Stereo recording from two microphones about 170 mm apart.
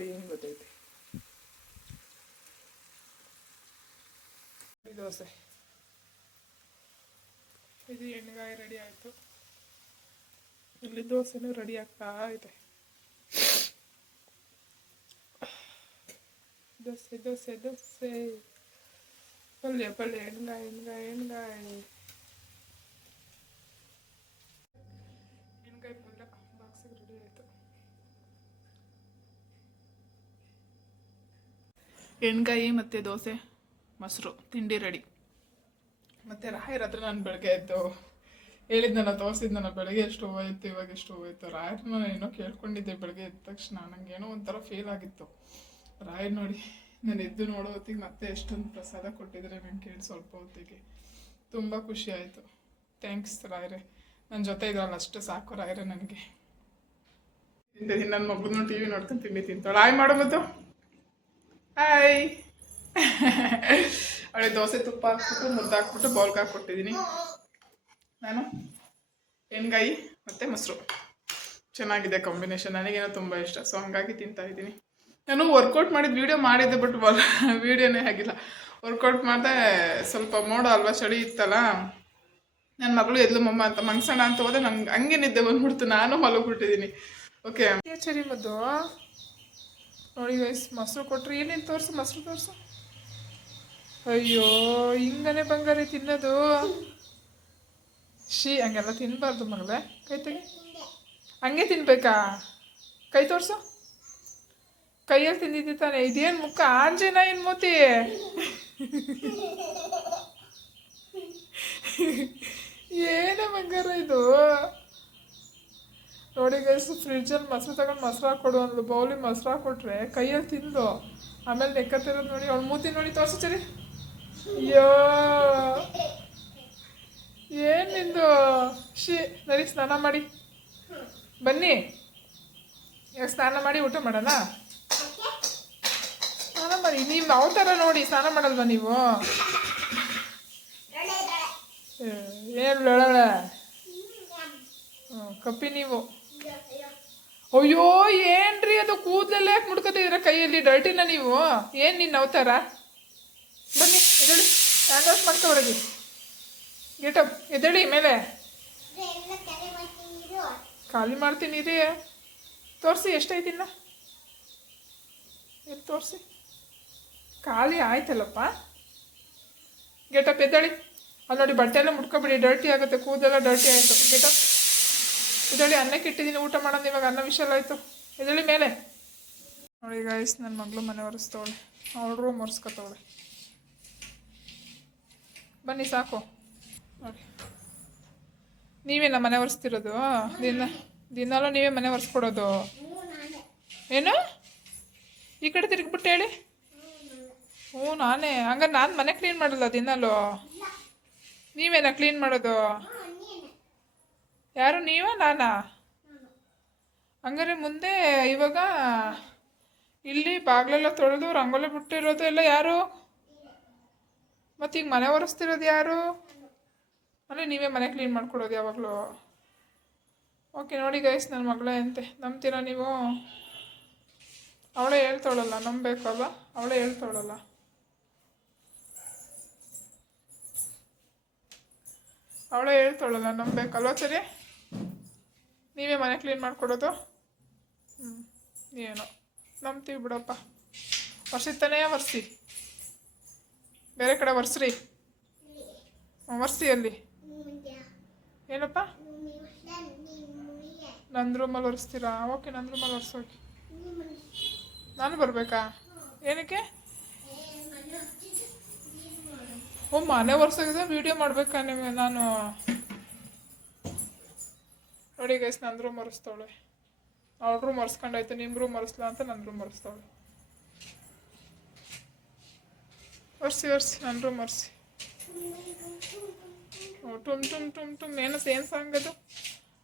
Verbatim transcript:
ಏನ್ ಗೊತ್ತೈತಿ ದೋಸೆ ಇದು ಎಣ್ಣೆಗಾಯಿ ರೆಡಿ ಆಯಿತು. ಇಲ್ಲಿ ದೋಸೆನೂ ರೆಡಿ ಆಗ್ತಾ ಇದೆ. ದೋಸೆ ದೋಸೆ ದೋಸೆ ಪಲ್ಯ ಪಲ್ಯ ಎಣ್ಣೆಗಾಯಿ ಎಣ್ಣೆಗಾಯಿ ಎಣ್ಣೆಗಾಯಿ ಎಣ್ಣೆಗಾಯಿ ಪಲ್ಯ ಬಾಕ್ಸಿಗೆ ರೆಡಿ ಆಯಿತು. ಎಣ್ಣೆಗಾಯಿ ಮತ್ತು ದೋಸೆ ಮೊಸರು ತಿಂಡಿ ರೆಡಿ. ಮತ್ತು ರಾಯರ ಹತ್ರ ನಾನು ಬೆಳಗ್ಗೆ ಎದ್ದು ಹೇಳಿದ್ನಲ್ಲ, ತೋರಿಸಿದ್ನಲ್ಲ ಬೆಳಗ್ಗೆ ಎಷ್ಟು ಹೋಯ್ತು ಇವಾಗ ಎಷ್ಟು ಹೋಯ್ತು. ರಾಯರನ್ನ ನಾನು ಏನೋ ಕೇಳ್ಕೊಂಡಿದ್ದೆ ಬೆಳಗ್ಗೆ ಎದ್ದ ತಕ್ಷಣ. ನನಗೇನೋ ಒಂಥರ ಫೀಲ್ ಆಗಿತ್ತು. ರಾಯರ್ ನೋಡಿ ನಾನು ಎದ್ದು ನೋಡೋ ಹೊತ್ತಿಗೆ ಮತ್ತೆ ಎಷ್ಟೊಂದು ಪ್ರಸಾದ ಕೊಟ್ಟಿದ್ರೆ ನಾನು ಕೇಳಿ ಸ್ವಲ್ಪ ಹೊತ್ತಿಗೆ ತುಂಬ ಖುಷಿ ಆಯಿತು. ಥ್ಯಾಂಕ್ಸ್ ರಾಯರೇ, ನನ್ನ ಜೊತೆ ಇದ್ರಲ್ಲ ಅಷ್ಟು ಸಾಕು ರಾಯರೇ ನನಗೆ. ನನ್ನ ಮಗುನು ಟಿ ವಿ ನೋಡ್ಕೊಂಡು ತಿಂಡಿ ತಿಂತಾಳೆ. ಹಾಯ್ ಮಾಡೋ ಮತ್ತು ಹಾಯ್. ಅವಳಿಗೆ ದೋಸೆ ತುಪ್ಪ ಹಾಕ್ಬಿಟ್ಟು ಮುದ್ದೆ ಹಾಕ್ಬಿಟ್ಟು ಬೌಲ್ಗೆ ಹಾಕ್ಕೊಟ್ಟಿದ್ದೀನಿ. ನಾನು ಎಣ್ಣೆಗಾಯಿ ಮತ್ತು ಮೊಸರು ಚೆನ್ನಾಗಿದೆ ಕಾಂಬಿನೇಷನ್. ನನಗೇನೋ ತುಂಬ ಇಷ್ಟ, ಸೊ ಹಂಗಾಗಿ ತಿಂತಾಯಿದ್ದೀನಿ. ನಾನು ವರ್ಕೌಟ್ ಮಾಡಿದ ವೀಡಿಯೋ ಮಾಡಿದ್ದೆ, ಬಟ್ ವೀಡಿಯೋನೇ ಆಗಿಲ್ಲ. ವರ್ಕೌಟ್ ಮಾಡಿದೆ, ಸ್ವಲ್ಪ ಮೋಡ ಅಲ್ವಾ, ಚಳಿ ಇತ್ತಲ್ಲ. ನನ್ನ ಮಗಳು ಎದ್ಲು ಮಮ್ಮ ಅಂತ ಮಂಗ್ಸೋಣ ಅಂತ ಹೋದೆ, ನಂಗೆ ಹಂಗೆ ನಿದ್ದೆ ಬಂದ್ಬಿಡ್ತು. ನಾನು ಮಲಗಿಬಿಟ್ಟಿದ್ದೀನಿ. ಓಕೆ ಸರಿ ಮದ್ದು ನೋಡಿ ಗೈಸ್, ಮೊಸರು ಕೊಟ್ಟರು. ಏನೇನು ತೋರಿಸು, ಮೊಸರು ತೋರಿಸು. ಅಯ್ಯೋ ಹಿಂಗನೇ ಬಂಗಾರಿ ತಿನ್ನೋದು. ಶೀ ಹಂಗೆಲ್ಲ ತಿನ್ನಬಾರ್ದು ಮಗಳೇ, ಕೈ ತೆಗಿ. ಹಂಗೆ ತಿನ್ಬೇಕಾ? ಕೈ ತೋರಿಸು. ಕೈಯಲ್ಲಿ ತಿಂದಿದ್ದಿ ತಾನೆ. ಇದೇನು ಮುಖ ಆಂಜನೇಯನ ಮೂತಿ. ಏನೇ ಬಂಗಾರ ಇದು ನೋಡಿ ಗೈಸ್. ಫ್ರಿಡ್ಜಲ್ಲಿ ಮೊಸರು ತಗೊಂಡು ಮೊಸರು ಹಾಕ್ಕೊಡು ಅಂದ್ಲು. ಬೌಲಿಗೆ ಮೊಸರು ಹಾಕ್ಕೊಟ್ರೆ ಕೈಯಲ್ಲಿ ತಿಂದು ಆಮೇಲೆ ನೆಕ್ಕತ್ತಿರೋದು ನೋಡಿ. ಅವ್ಳು ಮೂತಿ ನೋಡಿ ತೋರಿಸು ಸರಿ. ಅಯ್ಯೋ ಏನು ನಿಂದು ಶಿ. ನಡಿ ಸ್ನಾನ ಮಾಡಿ ಬನ್ನಿ. ಈಗ ಸ್ನಾನ ಮಾಡಿ ಊಟ ಮಾಡೋಣ. ಸ್ನಾನ ಮಾಡಿ. ನೀವು ಯಾವ ಥರ ನೋಡಿ ಸ್ನಾನ ಮಾಡಲ್ವಾ ನೀವು? ಏನು ಒಳಗಡೆ ಹ್ಞೂ ಕಪ್ಪಿ ನೀವು. ಅಯ್ಯೋ ಏನ್ರಿ ಅದು ಕೂದಲೆಲ್ಲ ಯಾಕೆ ಮುಡ್ಕೊತಿದ್ದೀರ ಕೈಯಲ್ಲಿ? ಡರ್ಟಿನ ನೀವು? ಏನು ನಿನ್ನ ಅವತಾರ? ಬನ್ನಿ ಎದಳಿ, ಹ್ಯಾಂಡ್ ವಾಶ್ ಮಾಡ್ಕೊ ಹೊರಗೆ. ಗೆಟಪ್ ಎದಳಿ ಮೇಲೆ. ಖಾಲಿ ಮಾಡ್ತೀನಿ ರೀ. ತೋರಿಸಿ ಎಷ್ಟೈತಿನ್ನ ಎಲ್ಲಿ ತೋರಿಸಿ. ಖಾಲಿ ಆಯ್ತಲ್ಲಪ್ಪ. ಗೆಟಪ್ ಎದಳಿ. ಅಲ್ಲಿ ನೋಡಿ ಬಟ್ಟೆ ಎಲ್ಲ ಮುಟ್ಕೊಬಿಡಿ, ಡರ್ಟಿ ಆಗುತ್ತೆ. ಕೂದೆಲ್ಲ ಡರ್ಟಿ ಆಯಿತು. ಗೆಟಪ್ ಎದಳಿ. ಅನ್ನಕ್ಕೆ ಇಟ್ಟಿದ್ದೀನಿ, ಊಟ ಮಾಡೋದು ಇವಾಗ. ಅನ್ನ ವಿಷಲ್ ಆಯಿತು. ಎದಳಿ ಮೇಲೆ. ನೋಡಿ ಗೈಸ್, ನನ್ನ ಮಗಳು ಮನೆ ಒರೆಸ್ತವಳೆ, ಅವಳು ರೂಮ್ ಒರೆಸ್ಕೊತವಳೆ. ಬನ್ನಿ ಸಾಕು ನೋಡಿ. ನೀವೇನ ಮನೆ ಒರೆಸ್ತಿರೋದು? ದಿನ ದಿನಾಲೂ ನೀವೇ ಮನೆ ಒರೆಸ್ಕೊಡೋದು? ಏನು ಈ ಕಡೆ ತಿರುಗಿಬಿಟ್ಟು ಹೇಳಿ. ಹ್ಞೂ ನಾನೇ. ಹಂಗಾರೆ ನಾನು ಮನೆ ಕ್ಲೀನ್ ಮಾಡಲ್ಲ ದಿನಾಲೂ? ನೀವೇನ ಕ್ಲೀನ್ ಮಾಡೋದು? ಯಾರು ನೀವ ನಾನಾ? ಹಂಗಾರೆ ಮುಂದೆ ಇವಾಗ ಇಲ್ಲಿ ಬಾಗಿಲೆಲ್ಲ ತೊಳೆದು ರಂಗೋಲಿ ಬಿಟ್ಟಿರೋದು ಎಲ್ಲ ಯಾರು? ಮತ್ತೀಗ ಮನೆ ಒರೆಸ್ತಿರೋದು ಯಾರು? ಅಂದರೆ ನೀವೇ ಮನೆ ಕ್ಲೀನ್ ಮಾಡ್ಕೊಡೋದು ಯಾವಾಗಲೂ? ಓಕೆ ನೋಡಿ ಗೈಸ್, ನನ್ನ ಮಗಳೇ ಅಂತೆ. ನಂಬ್ತೀರಾ ನೀವು? ಅವಳೇ ಹೇಳ್ತಾಳಲ್ಲ, ನಂಬಬೇಕಲ್ವ? ಅವಳೇ ಹೇಳ್ತಾಳಲ್ಲ. ಅವಳೇ ಹೇಳ್ತಾಳಲ್ಲ, ನಂಬಬೇಕಲ್ವ? ಸರಿ, ನೀವೇ ಮನೆ ಕ್ಲೀನ್ ಮಾಡಿಕೊಡೋದು? ಹ್ಞೂ ಏನೋ ನಂಬ್ತೀವಿ ಬಿಡಪ್ಪ. ವರ್ಷಿತಾನೇ ಒರೆಸಿ, ಬೇರೆ ಕಡೆ ಒರೆಸ್ರಿ. ಒರೆಸಿ ಅಲ್ಲಿ. ಏನಪ್ಪ? ನನ್ನ ರೂಮಲ್ಲಿ ಒರೆಸ್ತೀರಾ? ಓಕೆ, ನನ್ನ ರೂಮಲ್ಲಿ ಒರೆಸೋಕೆ ನಾನು ಬರಬೇಕಾ? ಏನಕ್ಕೆ? ಓ ಮನೆ ಒರೆಸೋಗಿದೆ ವೀಡಿಯೋ ಮಾಡಬೇಕಾ ನಿಮಗೆ ನಾನು? ನೋಡಿ ಗೈಸ್, ನನ್ನ ರೂಮ್ ಒರೆಸ್ತಾವಳೆ. ಅವ್ಳ ರೂಮ್ ಒರೆಸ್ಕೊಂಡಾಯ್ತು, ನಿಮ್ಮ ರೂಮ್ ಒರೆಸ್ಲಾ ಅಂತ ನನ್ನ ರೂಮ್ ಒರೆಸ್ತಾವಳೆ. ಒರೆಸಿ ಒರೆಸಿ ನನ್ನ ರೂಮ್ ಒರೆಸಿ. ಟುಮ್ ಟುಮ್ ಟುಮ್ ಟುಮ್ ಏನೋ ಸೇಮ್ ಸಾಂಗ್ ಅದು.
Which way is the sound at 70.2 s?
Centre (ahead or behind).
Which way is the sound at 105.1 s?
5° right (ahead or behind).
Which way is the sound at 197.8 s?
5° left (ahead or behind).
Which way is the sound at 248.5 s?
Centre (ahead or behind).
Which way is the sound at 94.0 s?
10° right (ahead or behind).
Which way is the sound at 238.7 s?
Centre (ahead or behind).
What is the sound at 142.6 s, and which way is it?
Speech, 10° right (ahead or behind).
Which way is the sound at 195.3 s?
Centre (ahead or behind).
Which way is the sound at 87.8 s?
5° left (ahead or behind).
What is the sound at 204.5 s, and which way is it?
A woman's voice, centre (ahead or behind).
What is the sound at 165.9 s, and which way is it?
Speech, 10° right (ahead or behind).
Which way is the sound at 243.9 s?
Centre (ahead or behind).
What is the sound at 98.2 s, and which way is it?
A woman's voice, 5° right (ahead or behind).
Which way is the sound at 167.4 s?
15° right (ahead or behind).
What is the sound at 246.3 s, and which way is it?
A woman's voice, centre (ahead or behind).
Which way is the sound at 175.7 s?
5° right (ahead or behind).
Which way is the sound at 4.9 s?
5° right (ahead or behind).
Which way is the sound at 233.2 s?
5° right (ahead or behind).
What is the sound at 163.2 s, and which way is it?
Speech, 10° right (ahead or behind).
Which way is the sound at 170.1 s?
10° right (ahead or behind).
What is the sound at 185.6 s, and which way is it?
Speech, 10° right (ahead or behind).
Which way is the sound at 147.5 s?
5° right (ahead or behind).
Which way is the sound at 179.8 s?
5° right (ahead or behind).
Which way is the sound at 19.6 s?
Centre (ahead or behind).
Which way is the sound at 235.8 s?
Centre (ahead or behind).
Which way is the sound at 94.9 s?
Centre (ahead or behind).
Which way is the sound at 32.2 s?
5° right (ahead or behind).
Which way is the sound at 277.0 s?
10° right (ahead or behind).